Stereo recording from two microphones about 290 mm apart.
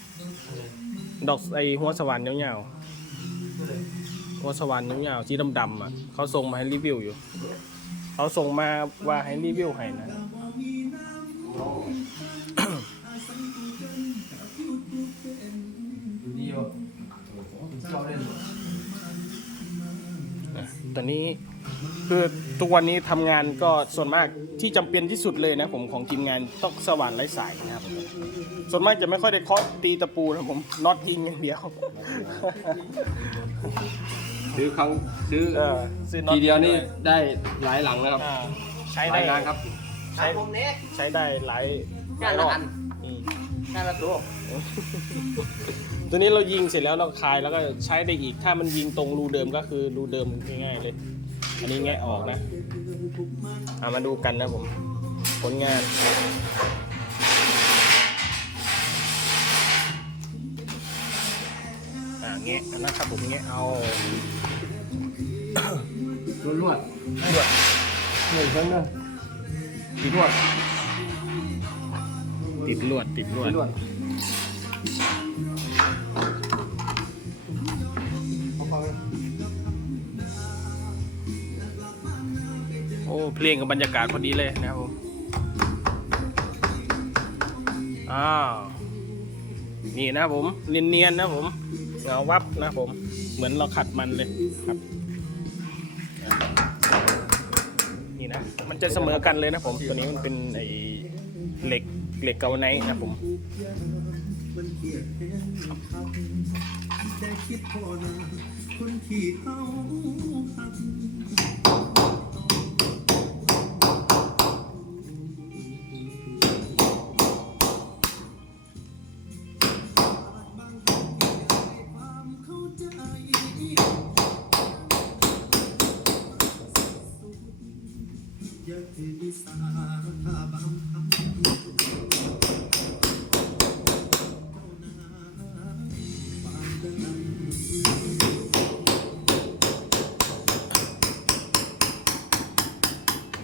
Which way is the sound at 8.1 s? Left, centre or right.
Centre.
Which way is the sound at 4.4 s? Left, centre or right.
Centre.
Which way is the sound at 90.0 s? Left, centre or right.
Centre.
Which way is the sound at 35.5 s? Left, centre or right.
Centre.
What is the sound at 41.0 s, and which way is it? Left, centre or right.
Speech, centre.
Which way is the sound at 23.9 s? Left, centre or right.
Centre.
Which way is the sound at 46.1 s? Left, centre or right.
Centre.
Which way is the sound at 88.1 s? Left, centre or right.
Centre.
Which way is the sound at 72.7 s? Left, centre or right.
Centre.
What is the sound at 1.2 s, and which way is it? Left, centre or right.
Speech, centre.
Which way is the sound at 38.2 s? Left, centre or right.
Centre.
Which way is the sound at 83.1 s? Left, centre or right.
Centre.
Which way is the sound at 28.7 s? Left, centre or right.
Centre.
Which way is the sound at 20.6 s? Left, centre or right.
Centre.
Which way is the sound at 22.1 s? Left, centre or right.
Centre.